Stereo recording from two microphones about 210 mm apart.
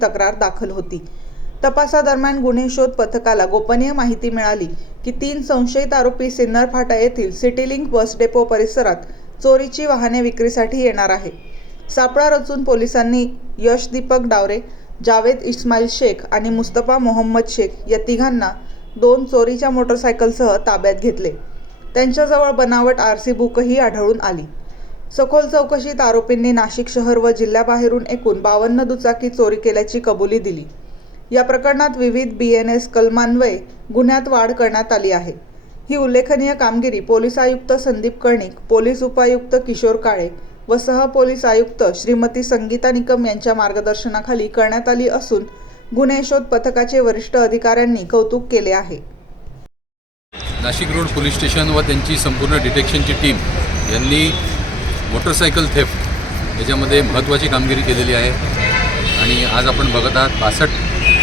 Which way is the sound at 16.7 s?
40° left (ahead or behind).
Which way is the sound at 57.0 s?
Centre (ahead or behind).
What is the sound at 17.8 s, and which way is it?
A woman's voice, 20° left (ahead or behind).